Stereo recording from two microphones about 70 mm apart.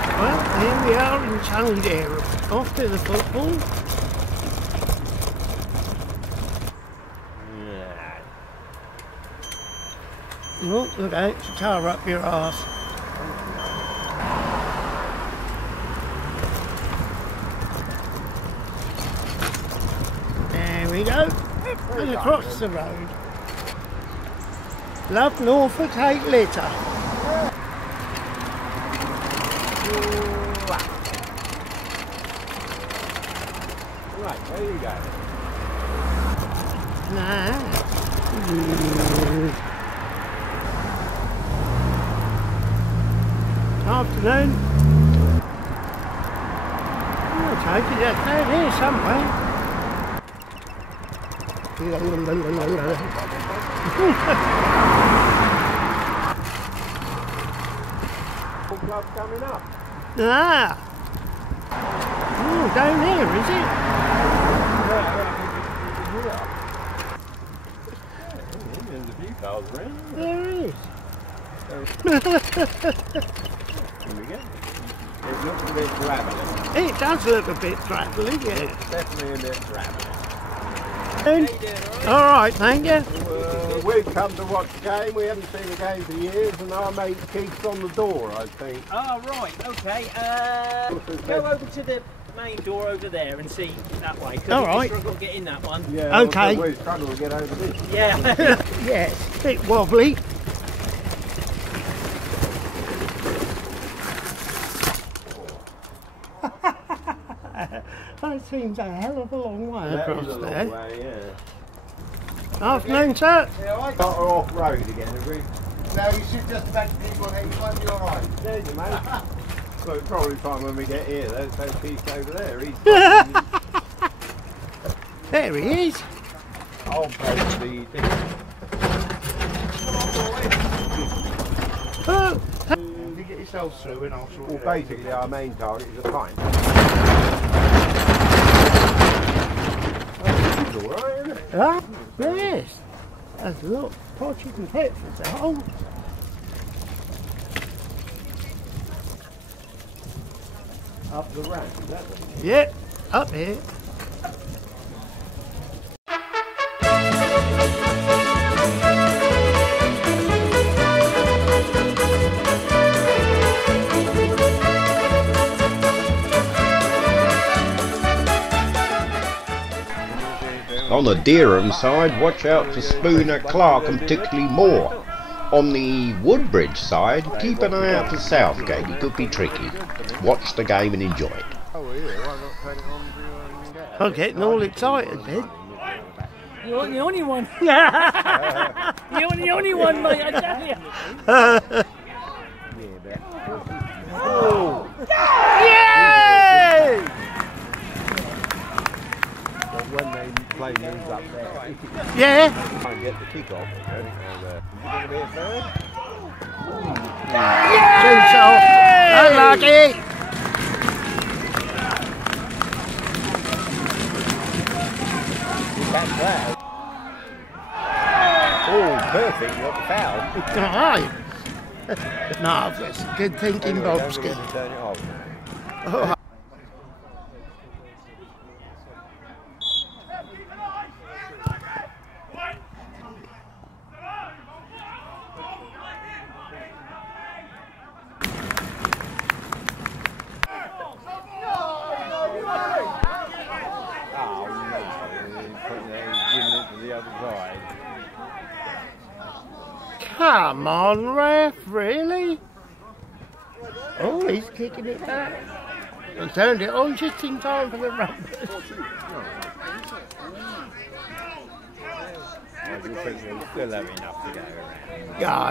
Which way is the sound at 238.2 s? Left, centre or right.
Centre.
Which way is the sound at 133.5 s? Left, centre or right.
Centre.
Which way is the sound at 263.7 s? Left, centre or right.
Right.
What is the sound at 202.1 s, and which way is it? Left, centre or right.
Speech, centre.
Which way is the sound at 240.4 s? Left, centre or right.
Centre.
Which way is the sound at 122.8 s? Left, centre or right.
Centre.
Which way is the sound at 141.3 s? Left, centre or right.
Right.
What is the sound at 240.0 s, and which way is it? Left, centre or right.
Run, centre.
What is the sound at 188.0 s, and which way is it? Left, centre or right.
Snicker, right.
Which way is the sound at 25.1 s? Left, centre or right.
Centre.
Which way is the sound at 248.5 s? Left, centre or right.
Left.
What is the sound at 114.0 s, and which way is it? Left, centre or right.
Speech, centre.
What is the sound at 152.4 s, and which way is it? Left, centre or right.
Speech, centre.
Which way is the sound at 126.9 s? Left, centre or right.
Centre.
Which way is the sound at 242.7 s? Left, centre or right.
Left.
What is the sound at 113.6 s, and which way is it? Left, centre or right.
Speech, centre.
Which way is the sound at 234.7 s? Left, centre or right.
Right.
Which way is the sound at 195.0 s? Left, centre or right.
Right.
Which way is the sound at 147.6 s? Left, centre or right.
Centre.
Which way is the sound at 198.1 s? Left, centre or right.
Left.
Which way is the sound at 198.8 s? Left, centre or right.
Left.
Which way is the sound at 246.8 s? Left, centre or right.
Right.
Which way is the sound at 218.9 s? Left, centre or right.
Left.